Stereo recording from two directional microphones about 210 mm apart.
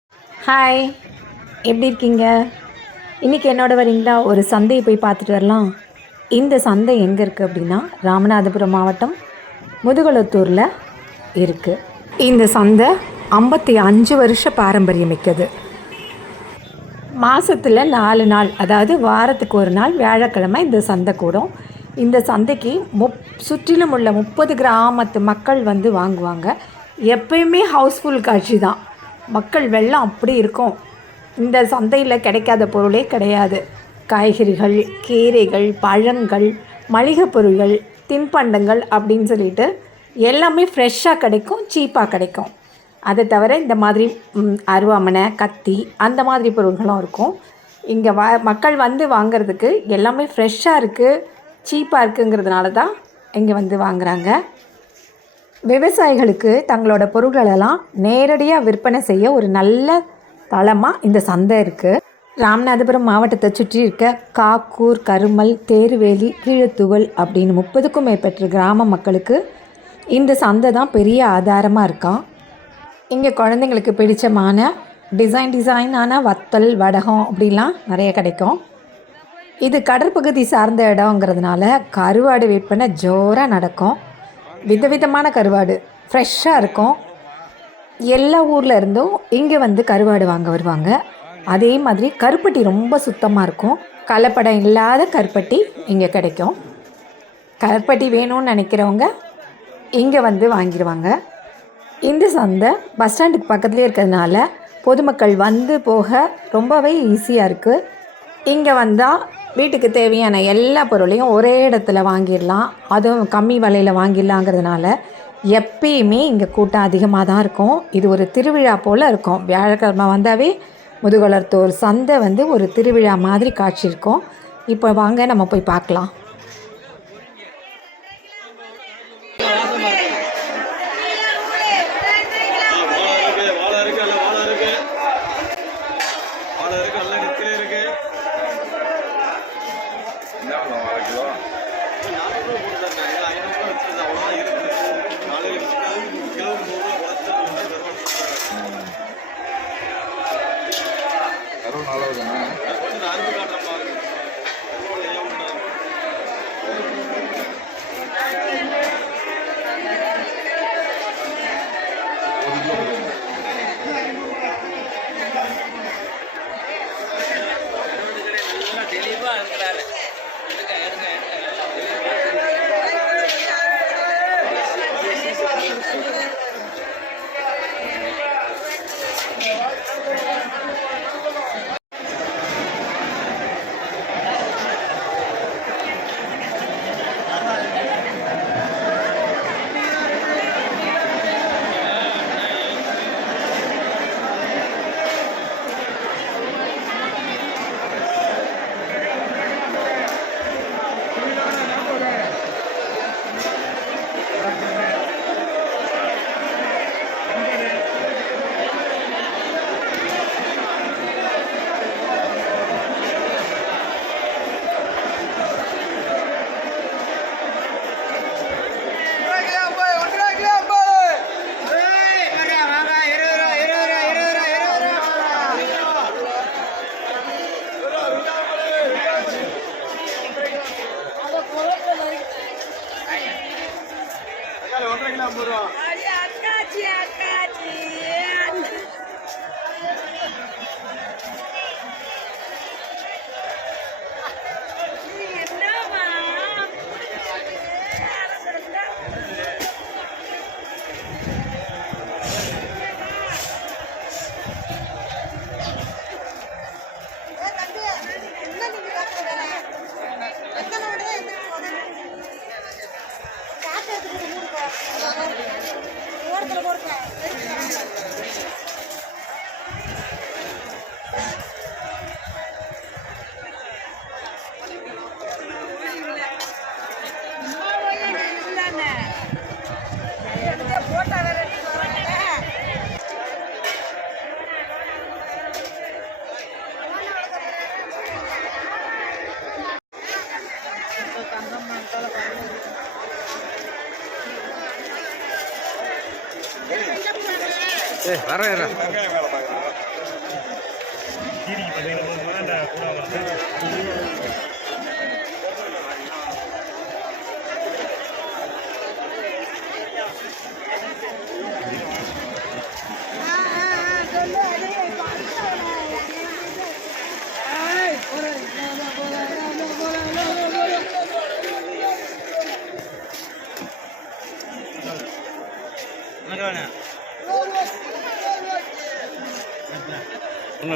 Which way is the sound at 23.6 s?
5° left (ahead or behind).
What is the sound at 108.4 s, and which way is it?
A woman's voice, 10° left (ahead or behind).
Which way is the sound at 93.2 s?
10° right (ahead or behind).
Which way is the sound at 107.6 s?
10° right (ahead or behind).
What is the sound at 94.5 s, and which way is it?
A woman's voice, 10° left (ahead or behind).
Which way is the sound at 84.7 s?
15° left (ahead or behind).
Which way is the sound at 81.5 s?
15° left (ahead or behind).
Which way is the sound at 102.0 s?
10° left (ahead or behind).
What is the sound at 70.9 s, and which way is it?
A woman's voice, 20° left (ahead or behind).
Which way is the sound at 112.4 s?
10° right (ahead or behind).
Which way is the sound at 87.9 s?
15° left (ahead or behind).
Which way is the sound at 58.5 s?
10° right (ahead or behind).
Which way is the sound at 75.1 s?
15° left (ahead or behind).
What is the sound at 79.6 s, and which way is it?
A woman's voice, 15° left (ahead or behind).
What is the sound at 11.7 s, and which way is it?
A woman's voice, 15° left (ahead or behind).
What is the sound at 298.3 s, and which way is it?
Speech, 5° left (ahead or behind).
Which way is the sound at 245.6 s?
35° right (ahead or behind).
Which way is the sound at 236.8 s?
45° left (ahead or behind).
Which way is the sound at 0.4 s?
10° left (ahead or behind).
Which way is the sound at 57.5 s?
10° right (ahead or behind).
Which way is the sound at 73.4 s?
15° left (ahead or behind).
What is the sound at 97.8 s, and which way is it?
A woman's voice, 15° left (ahead or behind).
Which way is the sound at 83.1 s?
5° right (ahead or behind).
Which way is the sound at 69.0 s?
15° left (ahead or behind).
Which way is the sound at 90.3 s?
10° right (ahead or behind).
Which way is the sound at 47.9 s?
10° left (ahead or behind).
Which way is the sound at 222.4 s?
55° left (ahead or behind).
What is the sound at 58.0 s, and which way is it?
A woman's voice, 10° left (ahead or behind).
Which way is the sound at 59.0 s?
10° left (ahead or behind).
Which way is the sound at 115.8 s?
15° left (ahead or behind).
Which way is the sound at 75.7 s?
10° right (ahead or behind).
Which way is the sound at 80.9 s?
10° right (ahead or behind).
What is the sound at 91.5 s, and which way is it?
A woman's voice, 10° left (ahead or behind).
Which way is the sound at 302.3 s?
45° left (ahead or behind).